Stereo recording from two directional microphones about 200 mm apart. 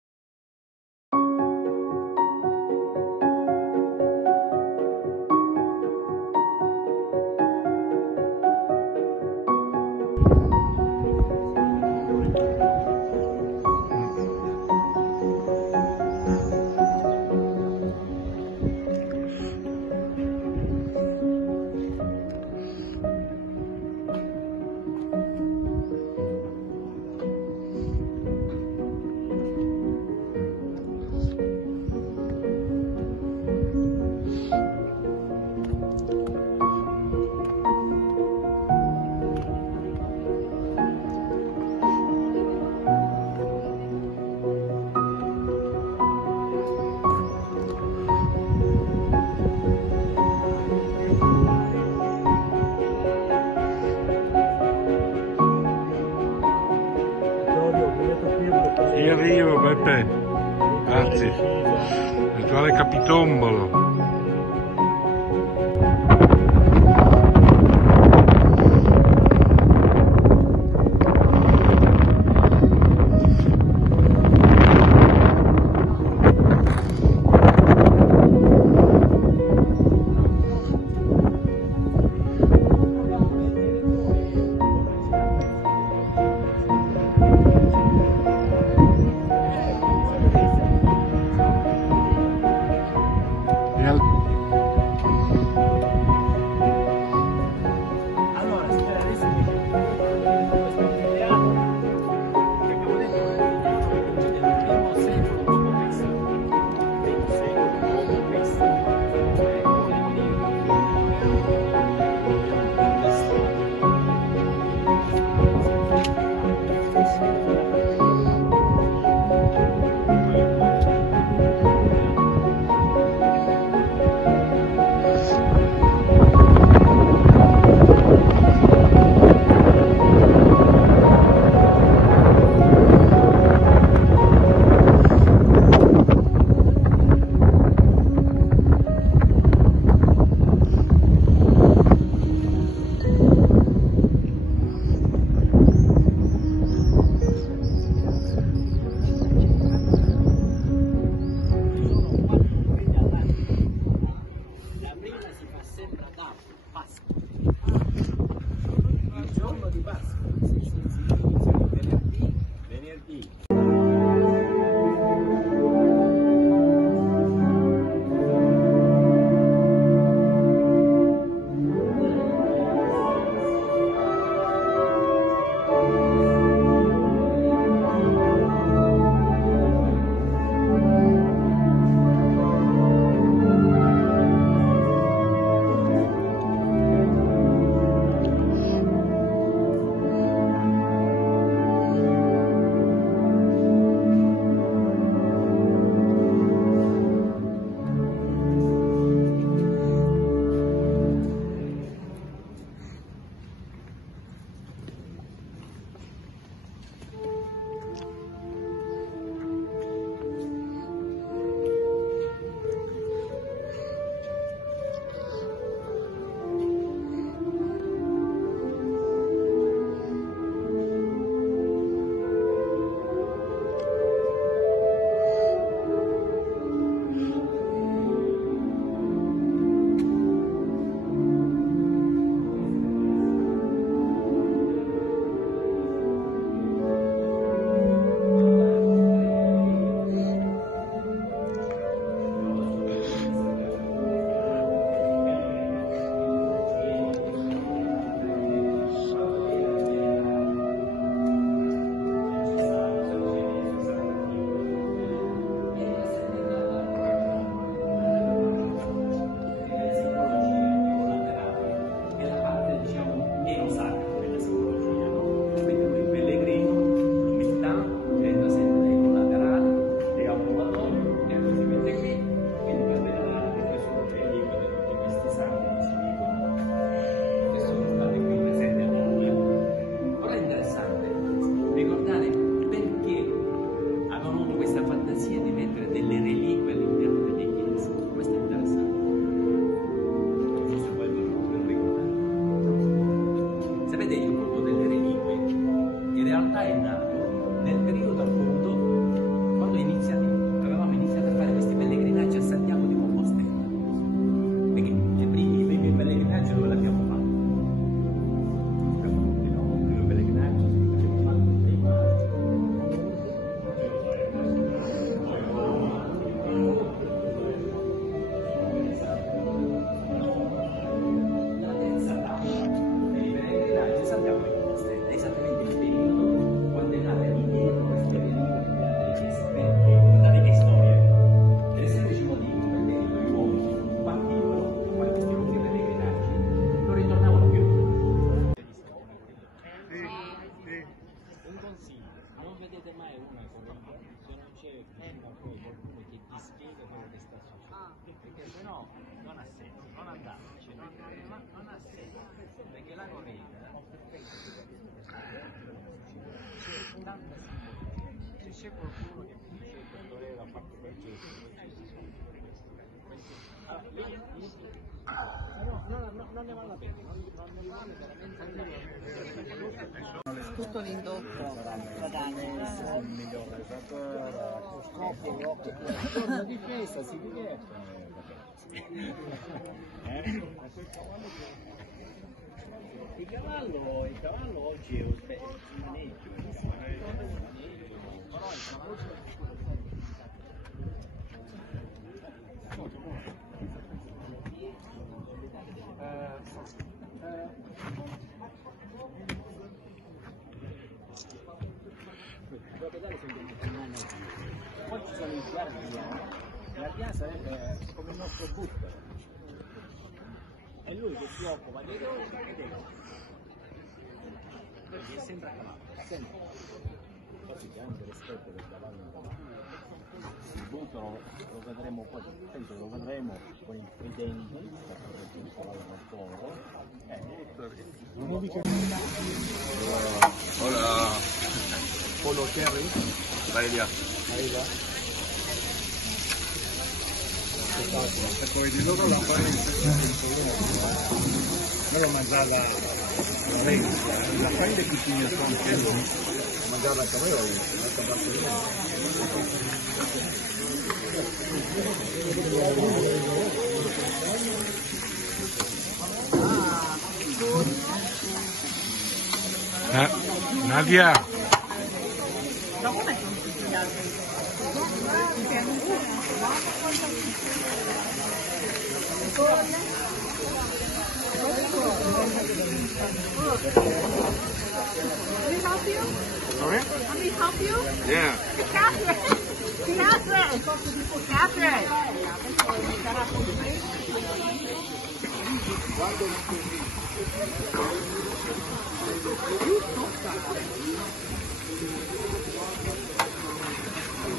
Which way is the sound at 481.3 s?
Centre (ahead or behind).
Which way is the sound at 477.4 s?
Centre (ahead or behind).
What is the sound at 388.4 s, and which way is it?
Speech, centre (ahead or behind).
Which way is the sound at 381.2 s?
Centre (ahead or behind).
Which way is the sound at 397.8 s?
Centre (ahead or behind).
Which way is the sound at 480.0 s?
20° right (ahead or behind).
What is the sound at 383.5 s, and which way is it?
Speech, 50° left (ahead or behind).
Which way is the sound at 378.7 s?
35° left (ahead or behind).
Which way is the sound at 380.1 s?
45° left (ahead or behind).